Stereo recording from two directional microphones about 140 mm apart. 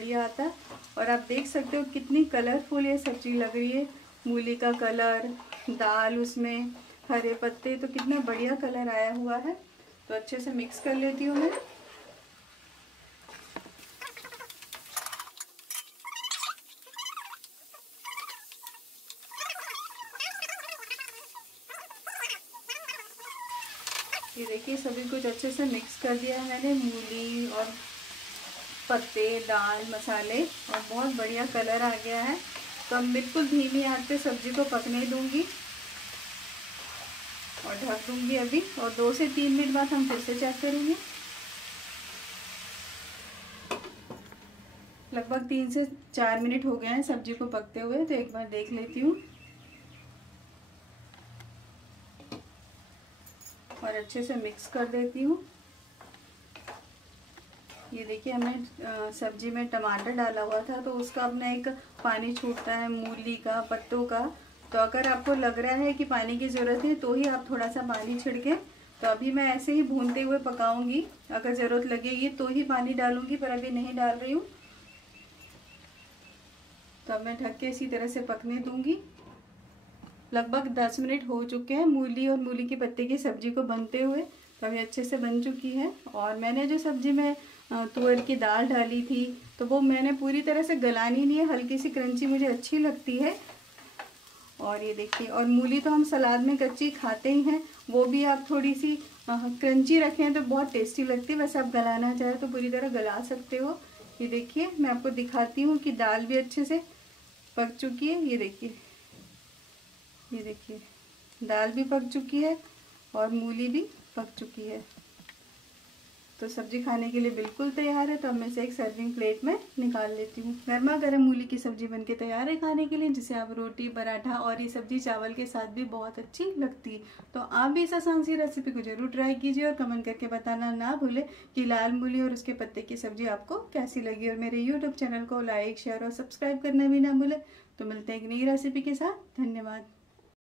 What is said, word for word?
बढ़िया आता है। और आप देख सकते हो कितनी कलरफुल ये सब्जी लग रही है, मूली का कलर, दाल उसमें, हरे पत्ते, तो कितना बढ़िया कलर आया हुआ है। तो अच्छे से मिक्स कर लेती हूँ मैं। ये देखिए सभी कुछ अच्छे से मिक्स कर दिया है मैंने, मूली और पत्ते, दाल, मसाले, और बहुत बढ़िया कलर आ गया है। तो अब बिल्कुल धीमी आंच पे सब्जी को पकने दूंगी और ढक दूंगी अभी, और दो से तीन मिनट बाद हम फिर से चेक करेंगे। लगभग तीन से चार मिनट हो गए हैं सब्जी को पकते हुए, तो एक बार देख लेती हूँ। और अच्छे से मिक्स कर देती हूँ। ये देखिए हमने सब्जी में टमाटर डाला हुआ था, तो उसका अपना एक पानी छूटता है, मूली का, पत्तों का। तो अगर आपको लग रहा है कि पानी की ज़रूरत है तो ही आप थोड़ा सा पानी छिड़कें। तो अभी मैं ऐसे ही भूनते हुए पकाऊंगी, अगर ज़रूरत लगेगी तो ही पानी डालूंगी, पर अभी नहीं डाल रही हूँ। तो अब मैं ढक के इसी तरह से पकने दूंगी। लगभग दस मिनट हो चुके हैं मूली और मूली के पत्ते की सब्ज़ी को बनते हुए। तो अभी अच्छे से बन चुकी है। और मैंने जो सब्ज़ी में तुअर की दाल डाली थी, तो वो मैंने पूरी तरह से गलानी नहीं है, हल्की सी क्रंची मुझे अच्छी लगती है। और ये देखिए, और मूली तो हम सलाद में कच्ची खाते ही हैं, वो भी आप थोड़ी सी क्रंची रखें तो बहुत टेस्टी लगती है। वैसे आप गलाना चाहे तो पूरी तरह गला सकते हो। ये देखिए मैं आपको दिखाती हूँ कि दाल भी अच्छे से पक चुकी है। ये देखिए, ये देखिए दाल भी पक चुकी है और मूली भी पक चुकी है। तो सब्ज़ी खाने के लिए बिल्कुल तैयार है। तो अब मैं इसे एक सर्विंग प्लेट में निकाल लेती हूँ। गर्मा गर्म मूली की सब्ज़ी बनके तैयार है खाने के लिए, जिसे आप रोटी, पराठा और ये सब्ज़ी चावल के साथ भी बहुत अच्छी लगती है। तो आप भी इस आसान सी रेसिपी को जरूर ट्राई कीजिए और कमेंट करके बताना ना भूलें कि लाल मूली और उसके पत्ते की सब्ज़ी आपको कैसी लगी। और मेरे यूट्यूब चैनल को लाइक, शेयर और सब्सक्राइब करना भी ना भूलें। तो मिलते हैं एक नई रेसिपी के साथ। धन्यवाद।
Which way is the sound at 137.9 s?
30° right (ahead or behind).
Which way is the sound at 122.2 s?
25° right (ahead or behind).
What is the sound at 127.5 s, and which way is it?
Speech, 30° right (ahead or behind).